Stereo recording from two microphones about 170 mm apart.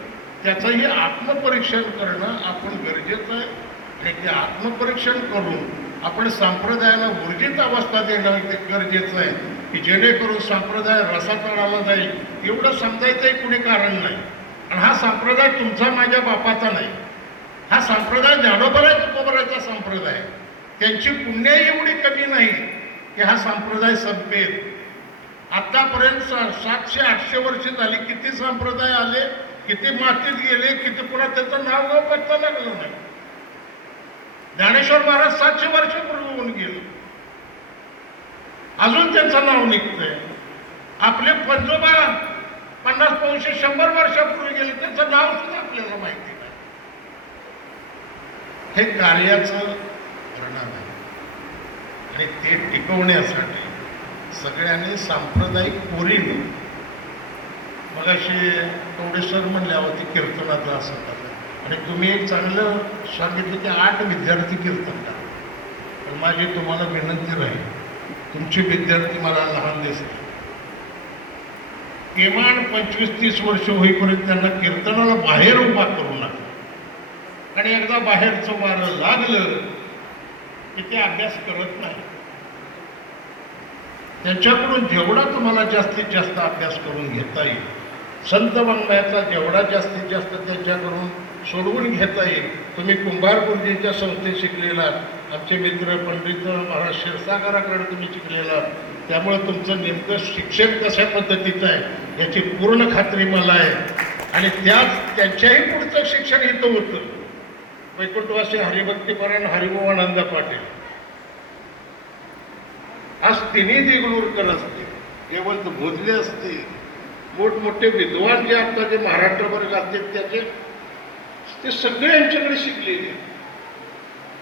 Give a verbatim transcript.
त्याचंही आत्मपरीक्षण करणं आपण गरजेचं आहे. आणि ते आत्मपरीक्षण करून आपण संप्रदायाला ऊर्जित अवस्था देणं ते गरजेचं आहे की जेणेकरून संप्रदाय रसातळाला जाईल. एवढं समजायचंही कुणी कारण नाही. आणि हा संप्रदाय तुमचा माझ्या बापाचा नाही. हा संप्रदाय ज्ञानोबाराच्या तुकोबाराचा संप्रदाय. त्यांची पुण्यही एवढी कमी नाही की हा संप्रदाय संपेल. आत्तापर्यंत सातशे आठशे वर्ष झाली. किती संप्रदाय आले, किती मातीत गेले, किती पुन्हा त्याचं नाव गाव पत्ता लागलं नाही. ज्ञानेश्वर महाराज सातशे वर्षापूर्वी होऊन गेले, अजून त्यांचं नाव निघतंय. आपले पंजोबा पन्नास पाचशे शंभर वर्षापूर्वी गेले, त्याचं नाव सुद्धा आपल्याला माहिती नाही. हे कार्याचं परिणाम आहे. आणि ते टिकवण्यासाठी सगळ्यांनी सांप्रदायिक कोरीनं, मग असे कवडेश्वर म्हणले होते कीर्तनाचं असं करा. आणि तुम्ही एक चांगलं सांगितलं की आठ विद्यार्थी कीर्तन करा. पण माझी तुम्हाला विनंती राहील, तुमचे विद्यार्थी मला लहान दिसते, किमान पंचवीस तीस वर्ष होईपर्यंत त्यांना कीर्तनाला बाहेर उभा करू नका. आणि एकदा बाहेरचं वारं लागलं की ते अभ्यास करत नाही. त्यांच्याकडून जेवढा तुम्हाला जास्तीत जास्त अभ्यास करून घेता येईल, संत वाङ्मयाचा जेवढा जास्तीत जास्त त्यांच्याकडून सोडवून घेता येईल. तुम्ही कुंभार गुरुजींच्या संस्थेत शिकलेला, आमचे मित्र पंडित महाराज क्षीरसागराकडे तुम्ही शिकलेला, त्यामुळे तुमचं नेमकं शिक्षण कशा पद्धतीचं आहे याची पूर्ण खात्री मला आहे. आणि त्याच त्यांच्याही पुढचं शिक्षण इथं होतं. वैकुंठवासी हरिभक्तीपरायण हरिभावानंद पाटील आज तिन्ही देगलूरकर असते, हेमंत भोजले असते, मोठमोठे विद्वान जे आता जे महाराष्ट्रभर असतात त्याचे ते सगळे यांच्याकडे शिकलेले.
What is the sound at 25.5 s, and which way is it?
A man's voice, 45° right (ahead or behind).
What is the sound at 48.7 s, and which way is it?
A man's voice, 50° right (ahead or behind).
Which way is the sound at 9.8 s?
45° right (ahead or behind).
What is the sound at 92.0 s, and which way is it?
A man's voice, 40° right (ahead or behind).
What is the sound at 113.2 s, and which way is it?
A man's voice, 35° right (ahead or behind).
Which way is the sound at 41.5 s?
45° right (ahead or behind).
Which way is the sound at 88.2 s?
45° right (ahead or behind).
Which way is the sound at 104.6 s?
45° right (ahead or behind).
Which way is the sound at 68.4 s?
50° right (ahead or behind).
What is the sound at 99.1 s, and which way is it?
A man's voice, 50° right (ahead or behind).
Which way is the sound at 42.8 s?
45° right (ahead or behind).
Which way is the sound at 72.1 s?
45° right (ahead or behind).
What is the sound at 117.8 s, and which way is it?
A man's voice, 90° right.